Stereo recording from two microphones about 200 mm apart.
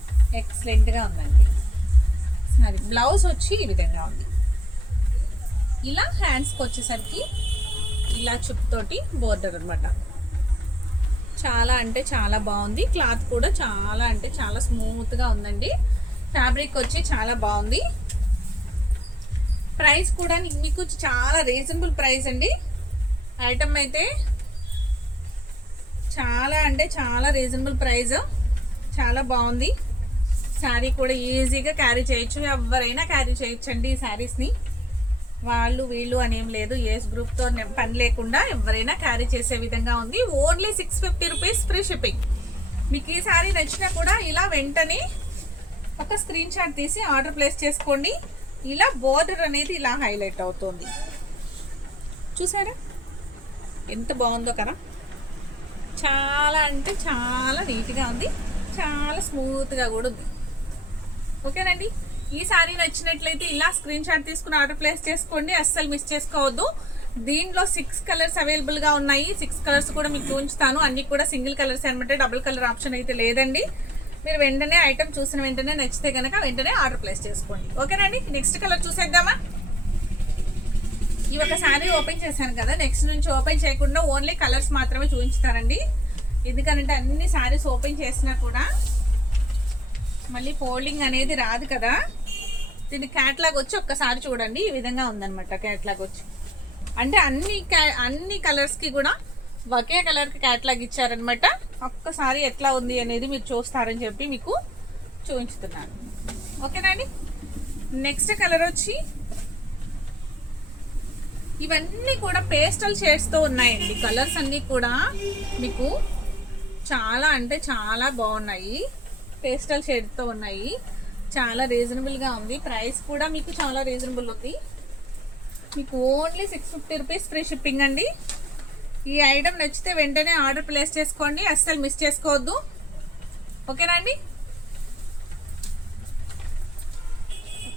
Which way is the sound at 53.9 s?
40° right (ahead or behind).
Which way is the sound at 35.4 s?
10° right (ahead or behind).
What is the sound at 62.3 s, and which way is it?
A woman's voice, 10° right (ahead or behind).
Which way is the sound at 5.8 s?
25° right (ahead or behind).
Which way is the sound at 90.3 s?
10° right (ahead or behind).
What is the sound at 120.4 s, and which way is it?
A woman's voice, 15° right (ahead or behind).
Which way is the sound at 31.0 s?
15° right (ahead or behind).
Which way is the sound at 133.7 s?
15° right (ahead or behind).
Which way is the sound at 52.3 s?
35° right (ahead or behind).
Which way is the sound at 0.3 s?
30° right (ahead or behind).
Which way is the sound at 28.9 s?
15° right (ahead or behind).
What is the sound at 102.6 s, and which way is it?
A woman's voice, 20° right (ahead or behind).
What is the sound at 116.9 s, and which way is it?
A woman's voice, 15° right (ahead or behind).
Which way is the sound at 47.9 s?
10° right (ahead or behind).